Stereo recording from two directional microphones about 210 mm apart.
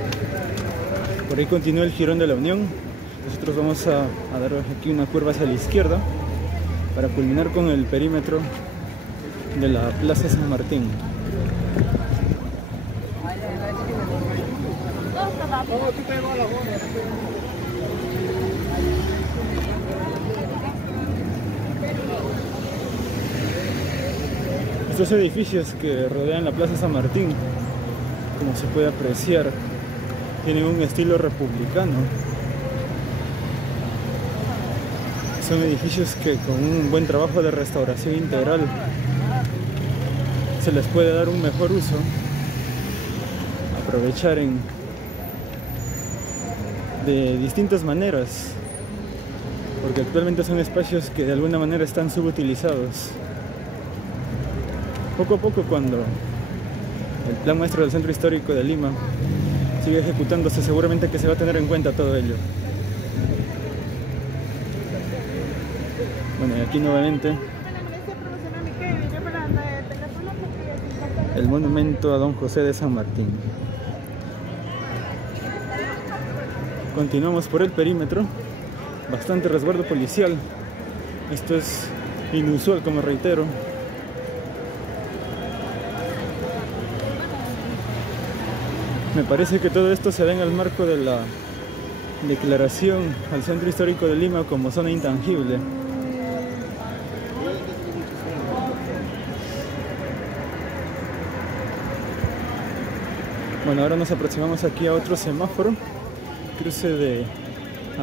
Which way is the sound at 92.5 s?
35° right (ahead or behind).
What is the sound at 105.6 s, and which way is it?
Speech, 25° right (ahead or behind).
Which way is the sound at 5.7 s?
30° right (ahead or behind).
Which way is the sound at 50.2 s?
30° right (ahead or behind).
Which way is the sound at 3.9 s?
30° right (ahead or behind).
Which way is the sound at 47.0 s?
35° right (ahead or behind).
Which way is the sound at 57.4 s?
35° right (ahead or behind).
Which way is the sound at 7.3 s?
35° right (ahead or behind).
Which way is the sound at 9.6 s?
30° right (ahead or behind).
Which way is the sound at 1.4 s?
30° right (ahead or behind).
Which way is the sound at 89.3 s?
30° right (ahead or behind).